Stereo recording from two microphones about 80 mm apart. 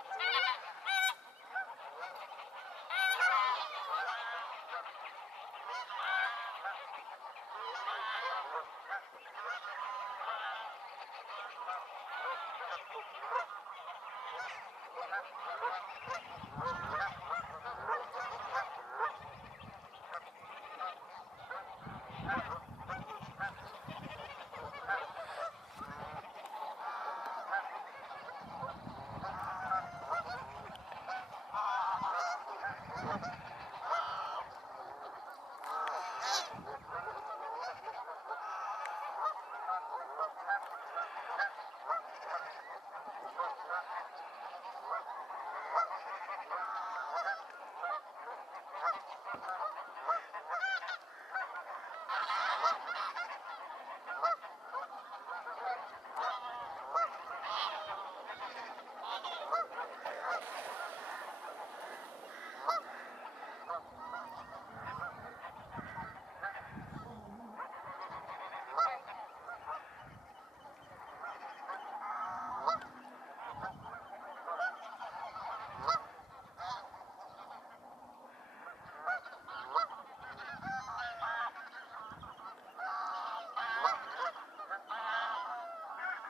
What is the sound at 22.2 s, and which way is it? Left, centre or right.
Honk, centre.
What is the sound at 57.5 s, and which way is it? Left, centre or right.
Goose, centre.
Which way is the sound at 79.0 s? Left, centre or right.
Centre.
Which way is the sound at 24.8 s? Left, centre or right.
Centre.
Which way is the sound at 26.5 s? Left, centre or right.
Centre.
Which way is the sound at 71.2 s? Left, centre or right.
Centre.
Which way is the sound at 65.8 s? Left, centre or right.
Centre.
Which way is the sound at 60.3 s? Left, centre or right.
Right.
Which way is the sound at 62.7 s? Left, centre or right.
Centre.